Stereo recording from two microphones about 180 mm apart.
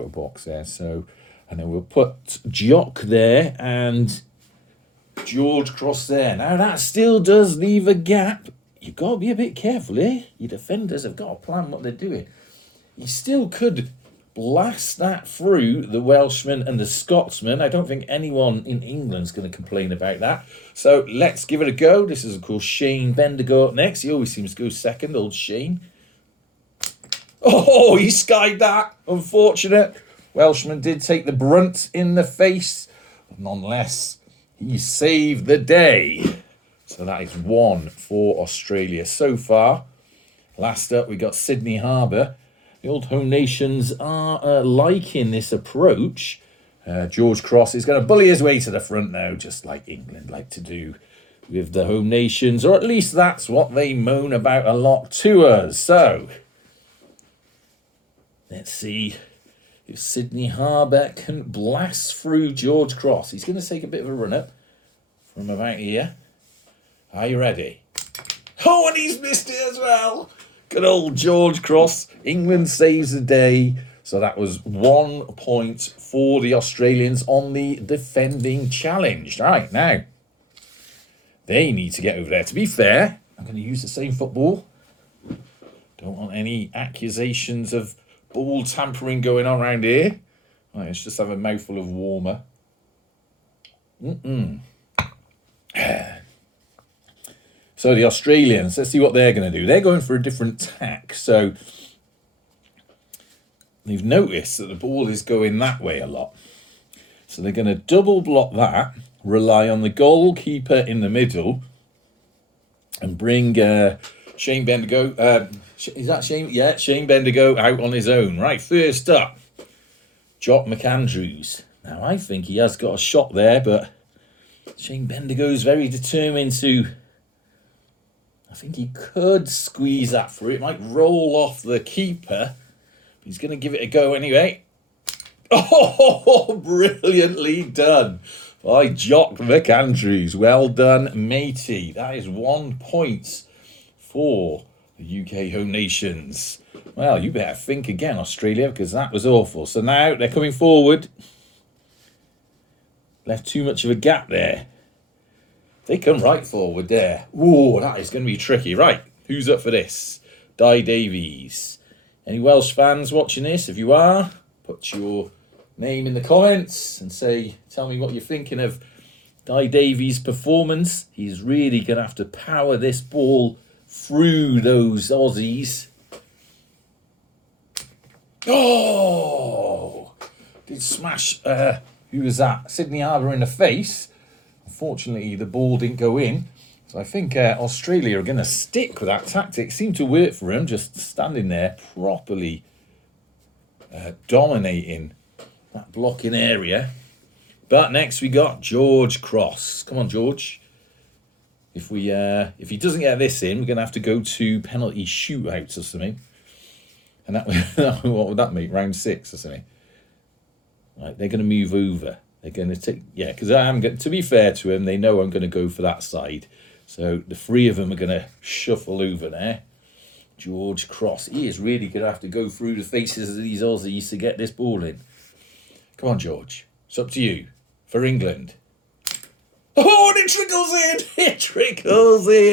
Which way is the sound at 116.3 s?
50° left (ahead or behind).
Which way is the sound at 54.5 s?
25° left (ahead or behind).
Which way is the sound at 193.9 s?
40° left (ahead or behind).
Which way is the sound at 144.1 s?
50° left (ahead or behind).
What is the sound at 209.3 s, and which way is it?
Speech, 35° left (ahead or behind).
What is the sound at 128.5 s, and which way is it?
Speech, 50° left (ahead or behind).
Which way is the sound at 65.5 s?
45° left (ahead or behind).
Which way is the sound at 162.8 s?
45° left (ahead or behind).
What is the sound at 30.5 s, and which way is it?
Speech, 5° right (ahead or behind).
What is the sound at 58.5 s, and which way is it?
Speech, 45° left (ahead or behind).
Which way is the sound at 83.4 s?
40° right (ahead or behind).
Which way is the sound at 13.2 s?
50° left (ahead or behind).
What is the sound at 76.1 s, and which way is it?
Speech, 40° left (ahead or behind).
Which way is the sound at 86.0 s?
45° left (ahead or behind).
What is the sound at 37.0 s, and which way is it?
Speech, 40° left (ahead or behind).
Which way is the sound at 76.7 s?
25° left (ahead or behind).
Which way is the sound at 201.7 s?
50° left (ahead or behind).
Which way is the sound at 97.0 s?
25° left (ahead or behind).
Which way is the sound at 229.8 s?
40° left (ahead or behind).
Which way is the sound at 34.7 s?
Centre (ahead or behind).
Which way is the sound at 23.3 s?
50° left (ahead or behind).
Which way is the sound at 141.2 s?
50° left (ahead or behind).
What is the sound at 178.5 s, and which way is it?
Speech, 55° left (ahead or behind).